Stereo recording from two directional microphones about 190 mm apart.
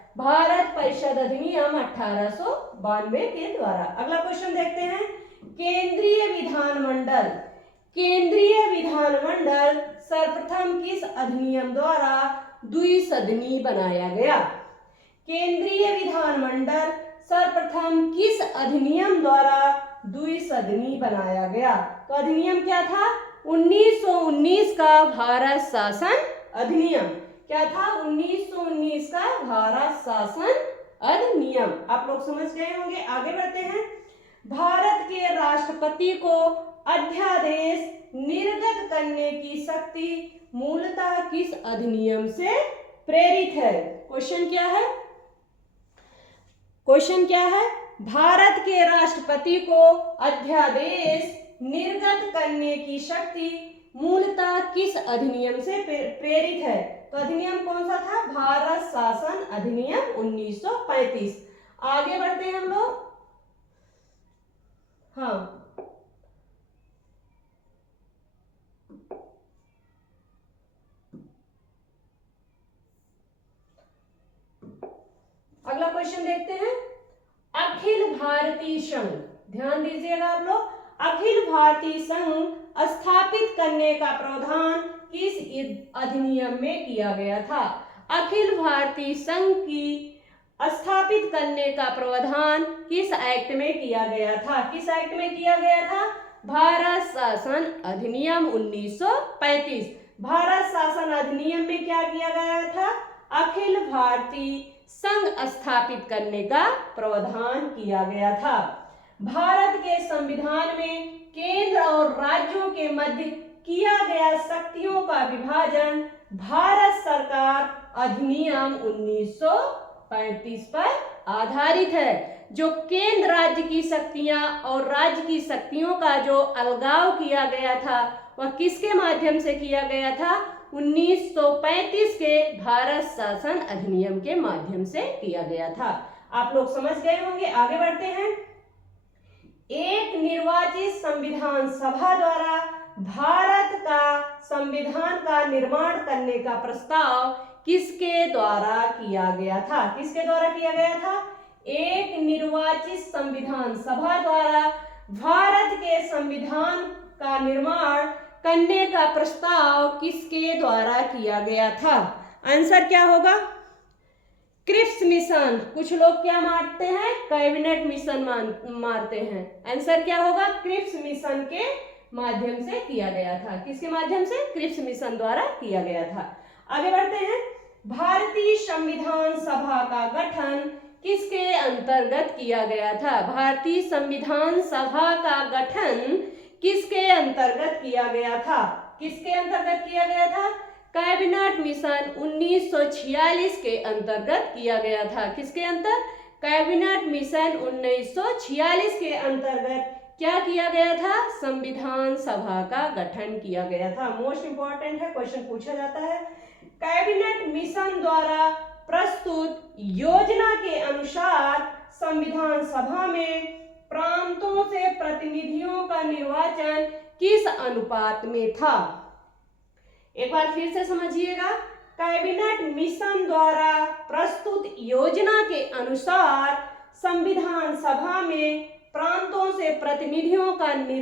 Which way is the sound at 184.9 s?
5° left (ahead or behind).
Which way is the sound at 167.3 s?
5° left (ahead or behind).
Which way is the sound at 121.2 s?
Centre (ahead or behind).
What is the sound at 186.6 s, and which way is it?
A woman's voice, 5° left (ahead or behind).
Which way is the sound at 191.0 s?
Centre (ahead or behind).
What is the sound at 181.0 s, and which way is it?
A woman's voice, centre (ahead or behind).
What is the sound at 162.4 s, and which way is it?
A woman's voice, 55° left (ahead or behind).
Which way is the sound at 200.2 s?
Centre (ahead or behind).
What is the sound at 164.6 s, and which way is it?
A woman's voice, 55° left (ahead or behind).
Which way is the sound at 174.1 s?
Centre (ahead or behind).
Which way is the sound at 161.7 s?
40° left (ahead or behind).